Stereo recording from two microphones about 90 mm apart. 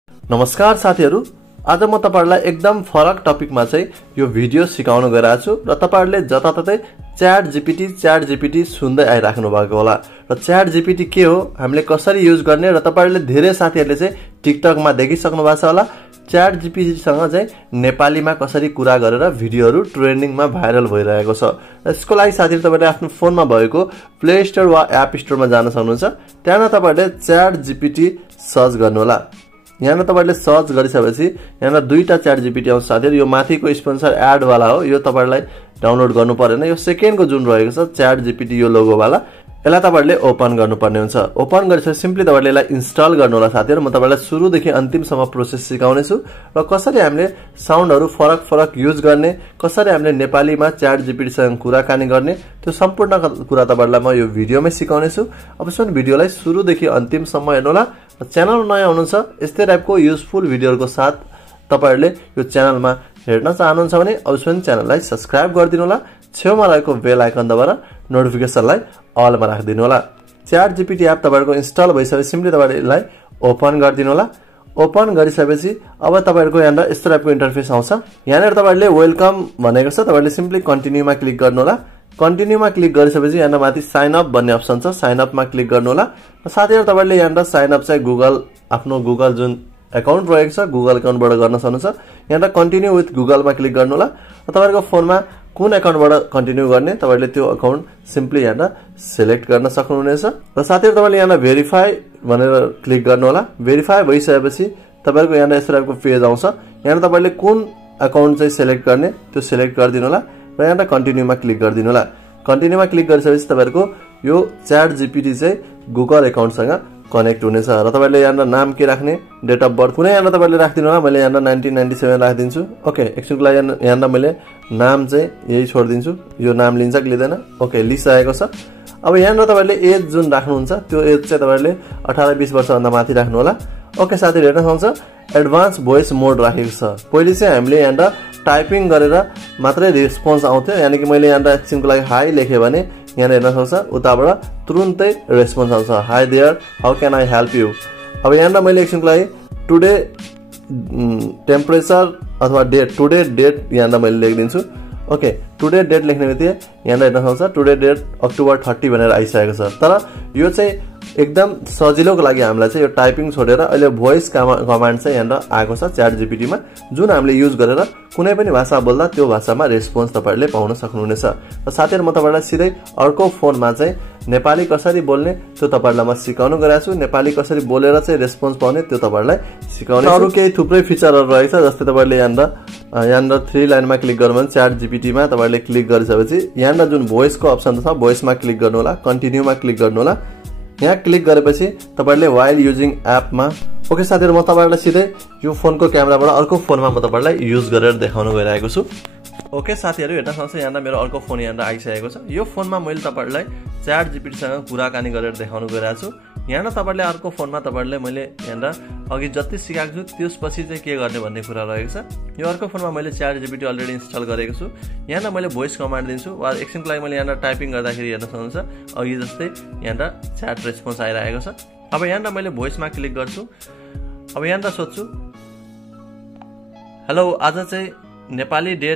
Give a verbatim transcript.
नमस्कार साथीहरु, आज म तपाईहरुलाई एकदम फरक टपिकमा चाहिँ यो भिडियो सिकाउन गइरहेको छु र तपाईहरुले जताततै च्याट जीपीटी च्याट जीपीटी सुन्दै आइराख्नु भएको होला र च्याट जीपीटी के हो, हामीले कसरी युज गर्ने र तपाईहरुले धेरै साथीहरुले चाहिँ टिकटकमा देखिसक्नु भएको छ होला च्याट जीपीटी सँग चाहिँ नेपालीमा कसरी कुरा गरेर भिडियोहरु ट्रेन्डिङमा भाइरल भइरहेको छ। यसको लागि साथीहरु तपाईले आफ्नो फोनमा भएको प्ले स्टोर वा एप स्टोरमा जान सक्नुहुन्छ। त्यहाँ तपाईले च्याट जीपीटी सर्च गर्नु होला। यहाँ तपाईले सर्च गरिसकेपछि यहाँ दुईटा च्याट जीपीटी आउँछ साथीहरु। यो माथिको स्पोन्सर एड वाला हो, यो तपाईलाई डाउनलोड गर्नु पर्दैन। यो सेकेन्डको जुन रहेको छ च्याट जीपीटी यो लोगो वाला, यसलाई तपाईले ओपन गर्नुपर्ने हुन्छ। ओपन गरिसकेपछि सिम्पली तपाईले यसलाई इन्स्टल गर्नु होला साथीहरु। म तपाईलाई सुरुदेखि अन्तिमसम्म प्रोसेस सिकाउने छु र कसरी हामीले साउन्डहरु फरक फरक युज गर्ने, कसरी हामीले नेपालीमा च्याट जीपीटी सँग कुराकानी गर्ने, त्यो सम्पूर्ण कुरा तपाईहरुलाई म यो भिडियोमै सिकाउने छु। अब सुन भिडियोलाई सुरुदेखि अन्तिमसम्म हेर्नु होला। च्यानल नयाँ हुनुहुन्छ, यस्तै टाइपको युजफुल भिडियोहरुको साथ तपाईहरुले यो च्यानलमा हेर्न चाहनुहुन्छ भने अवश्य च्यानललाई सब्स्क्राइब गरिदिनु होला। छेउमा रहेको बेल आइकन दबाएर नोटिफिकेसनलाई अलमा राखिदिनु होला। च्याट जीपीटी एप तपाईहरुको इन्स्टल भइसकेपछि सिम्पली तपाईहरुले यसलाई ओपन गरिदिनु होला। ओपन गरिसकेपछि अब तपाईहरुको यहाँ यस्तो टाइपको इन्टरफेस आउँछ। यहाँ तपाईहरुले वेलकम भनेको छ, तपाईहरुले सिम्पली कन्टिन्युमा क्लिक गर्नु होला। कन्टिन्युमा क्लिक गरिसकेपछि यहाँ माथि साइन अप भन्ने अप्सन छ, साइन अपमा क्लिक गर्नु होला। साथीहरु तपाईहरुले यहाँ साइन अप चाहिँ गुगल आफ्नो गुगल जुन अकाउन्ट रहेको छ गुगल अकाउन्टबाट गर्न सक्नुहुन्छ। यहाँ कन्टिन्यू विथ गुगलमा क्लिक गर्नु होला। तपाईहरुको फोनमा कुन अकाउन्टबाट कन्टिन्यू गर्ने तपाईहरुले त्यो अकाउन्ट सिम्पली यहाँ सिलेक्ट गर्न सक्नुहुनेछ। र साथीहरु तपाईले यहाँ भेरिफाई भनेर क्लिक गर्नु होला। भेरिफाई भइसकेपछि तपाईहरुको यहाँ यस्तो टाइपको पेज आउँछ। यहाँ तपाईले कुन अकाउन्ट चाहिँ सिलेक्ट गर्ने त्यो सिलेक्ट गरिदिनु होला र यहाँ कन्टिन्युमा क्लिक गरिदिनु होला। कन्टिन्युमा क्लिक गरिसकेपछि तपाईहरुको यो च्याट जीपीटी चाहिँ गुगल अकाउन्टसँग कनेक्ट हुनेछ र तपाईले यहाँ नाम के राख्ने, डेट अफ बर्थ कुनै यहाँ तपाईले राख्दिनु होला। मैले यहाँ नाइन्टीन नाइन्टी सेभेन राखिदिन्छु। ओके, एकछिनको लागि यहाँ मैले नाम चाहिँ यही छोडिदिन्छु। यो नाम लिन्छ कि लिँदैन? ओके, लिइसकेको छ। अब यहाँ तपाईले एज जुन राख्नुहुन्छ त्यो एज चाहिँ तपाईले अठार बीस वर्षभन्दा माथि राख्नु होला। ओके साथीहरु, हेर्न सक्नुहुन्छ एडभान्स भोइस मोड राखेको छ। पहिले चाहिँ हामीले यहाँ टाइपिङ गरेर मात्रै रेस्पोन्स आउँथ्यो, यानी कि मैले यहाँ एकछिनको लागि हाई लेखेँ भने यहाँ हेर्न सक्छ उताबाट तुरुन्तै रेस्पोन्स आउँछ, high there how can I help you. अब यहाँ मैले एकछिनको लागि टुडे टेम्परेचर अथवा डेट टुडे डेट यहाँ मैले लेखिदिन्छु। ओके, टुडे डेट लेख्ने बित्तिकै यहाँ हेर्न सक्छ टुडे डेट अक्टोबर थर्टी भनेर आइसकेको छ। तर यो चाहिँ एकदम सजिलोको लागि हामीलाई चाहिँ यो टाइपिङ छोडेर अहिले भोइस कमान्ड चाहिँ यहाँ आएको छ च्याट जीपीटीमा, जुन हामीले युज गरेर कुनै पनि भाषा बोल्दा त्यो भाषामा रेस्पोन्स तपाईहरुले पाउन सक्नुहुनेछ। र साथीहरु म तपाईहरुलाई सिधै अर्को फोनमा चाहिँ नेपाली कसरी बोल्ने त्यो तपाईहरुलाई म सिकाउन गइरहेको छु। नेपाली कसरी बोलेर चाहिँ रेस्पोन्स पाउने त्यो तपाईहरुलाई सिकाउने छु। अरु केही थुप्रै फिचरहरु रहेछ, जस्तै तपाईहरुले यहाँ यहाँ थ्री लाइनमा क्लिक गर्नु भने च्याट जीपीटीमा तपाईहरुले क्लिक गरिसकेपछि यहाँ जुन भोइसको अप्सन छ भोइसमा क्लिक गर्नु होला, कन्टिन्युमा क्लिक गर्नु होला। यहाँ क्लिक गरेपछि तपाईहरुले वाइल युजिङ एपमा ओके साथीहरु म तपाईहरुलाई सिधै यो फोनको क्यामेराबाट अर्को फोनमा म तपाईहरुलाई युज गरेर देखाउन गइरहेको छु। ओके साथीहरु, हेर्न सक्नुहुन्छ यहाँ मेरो अर्को फोन यहाँ आइसकेको छ। यो फोनमा मैले तपाईहरुलाई च्याट जीपीटी सँग कुराकानी गरेर देखाउन गइरहेको छु। यहाँ तपाईहरुले अर्को फोनमा तपाईहरुले मैले यहाँ अघि जति सिकाएको छु त्यसपछि चाहिँ के गर्ने भन्ने कुरा रहेको छ। यो अर्को फोनमा मैले च्याट जीपीटी अलरेडी इन्स्टल गरेको छु। यहाँ मैले भोइस कमान्ड दिन्छु वा एकछिनको लागि मैले यहाँ टाइपिङ गर्दाखेरि हेर्न सक्नुहुन्छ अघि जस्तै यहाँ च्याट रेस्पोन्स आइरहेको छ। अब यहाँ मैले भोइसमा क्लिक गर्छु। अब यहाँ सोध्छु हेलो आज चाहिँ नेपाली डेट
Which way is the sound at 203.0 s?
10° right (ahead or behind).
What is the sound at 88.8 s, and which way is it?
A man's voice, 10° right (ahead or behind).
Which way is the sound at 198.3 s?
20° right (ahead or behind).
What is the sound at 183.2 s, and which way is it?
Speech, 25° right (ahead or behind).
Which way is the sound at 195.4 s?
35° right (ahead or behind).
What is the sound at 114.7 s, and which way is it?
Speech, 30° right (ahead or behind).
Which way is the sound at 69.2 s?
25° right (ahead or behind).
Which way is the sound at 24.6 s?
20° right (ahead or behind).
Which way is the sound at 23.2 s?
5° right (ahead or behind).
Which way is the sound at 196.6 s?
10° right (ahead or behind).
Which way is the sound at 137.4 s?
35° right (ahead or behind).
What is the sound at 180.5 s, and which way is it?
Speech, 25° right (ahead or behind).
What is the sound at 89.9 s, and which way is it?
Speech, 25° right (ahead or behind).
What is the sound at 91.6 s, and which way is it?
A man's voice, 25° right (ahead or behind).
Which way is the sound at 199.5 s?
35° right (ahead or behind).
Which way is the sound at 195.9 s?
50° right (ahead or behind).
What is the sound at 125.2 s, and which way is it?
Speech, 40° right (ahead or behind).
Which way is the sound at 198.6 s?
5° right (ahead or behind).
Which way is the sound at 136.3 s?
35° right (ahead or behind).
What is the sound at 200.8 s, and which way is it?
Speech, 20° right (ahead or behind).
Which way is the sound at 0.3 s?
20° right (ahead or behind).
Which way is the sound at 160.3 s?
25° right (ahead or behind).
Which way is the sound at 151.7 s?
40° right (ahead or behind).